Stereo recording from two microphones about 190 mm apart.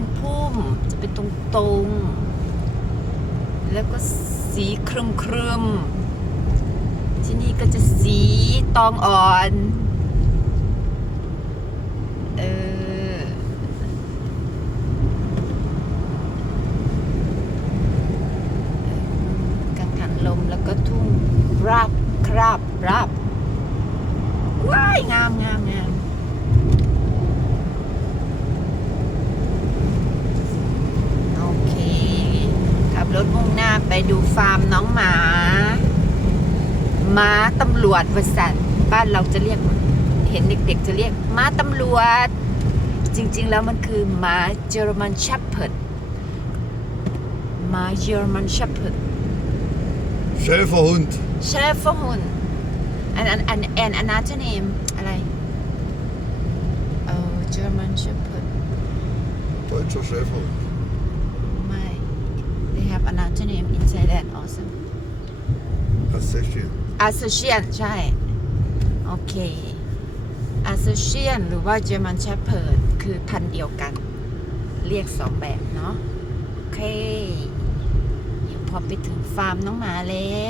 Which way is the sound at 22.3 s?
Centre (ahead or behind).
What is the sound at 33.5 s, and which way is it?
Speech, centre (ahead or behind).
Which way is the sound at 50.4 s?
50° right (ahead or behind).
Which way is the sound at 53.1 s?
5° right (ahead or behind).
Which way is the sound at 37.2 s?
Centre (ahead or behind).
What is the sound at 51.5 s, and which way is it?
Speech, centre (ahead or behind).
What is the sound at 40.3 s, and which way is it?
Speech, centre (ahead or behind).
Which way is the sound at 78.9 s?
5° right (ahead or behind).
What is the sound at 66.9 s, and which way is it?
Speech, centre (ahead or behind).